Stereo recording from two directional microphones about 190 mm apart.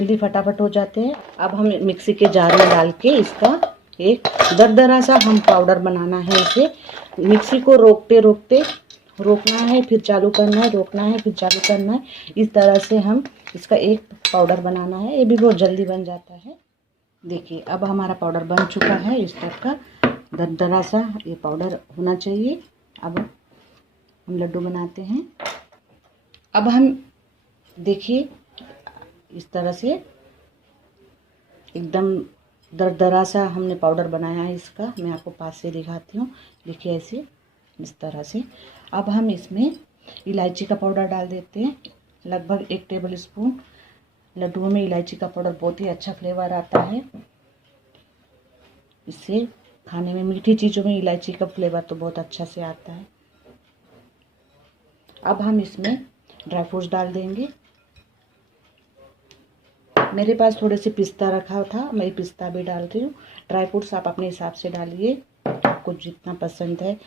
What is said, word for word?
जल्दी फटाफट हो जाते हैं। अब हम मिक्सी के जार में डाल के इसका एक दरदरा सा हम पाउडर बनाना है। इसे मिक्सी को रोकते रोकते रोकना है, फिर चालू करना है, रोकना है, फिर चालू करना है। इस तरह से हम इसका एक पाउडर बनाना है। ये भी बहुत जल्दी बन जाता है। देखिए अब हमारा पाउडर बन चुका है। इस टाइप का दरदरा सा ये पाउडर होना चाहिए। अब हम लड्डू बनाते हैं। अब हम देखिए इस तरह से एकदम दरदरा सा हमने पाउडर बनाया है इसका। मैं आपको पास से दिखाती हूँ। देखिए ऐसे इस तरह से। अब हम इसमें इलायची का पाउडर डाल देते हैं, लगभग एक टेबल स्पून। लड्डुओं में इलायची का पाउडर बहुत ही अच्छा फ्लेवर आता है। इससे खाने में, मीठी चीज़ों में इलायची का फ्लेवर तो बहुत अच्छा से आता है। अब हम इसमें ड्राई फ्रूट्स डाल देंगे। मेरे पास थोड़े से पिस्ता रखा था, मैं पिस्ता भी डाल रही हूँ। ड्राई फ्रूट्स आप अपने हिसाब से डालिए, आपको जितना पसंद है।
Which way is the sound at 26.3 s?
50° right (ahead or behind).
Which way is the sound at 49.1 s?
35° right (ahead or behind).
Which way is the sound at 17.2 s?
35° right (ahead or behind).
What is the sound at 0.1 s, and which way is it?
Speech, 35° left (ahead or behind).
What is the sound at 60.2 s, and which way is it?
Speech, 45° right (ahead or behind).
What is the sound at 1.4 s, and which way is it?
Speech, 40° right (ahead or behind).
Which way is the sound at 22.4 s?
35° right (ahead or behind).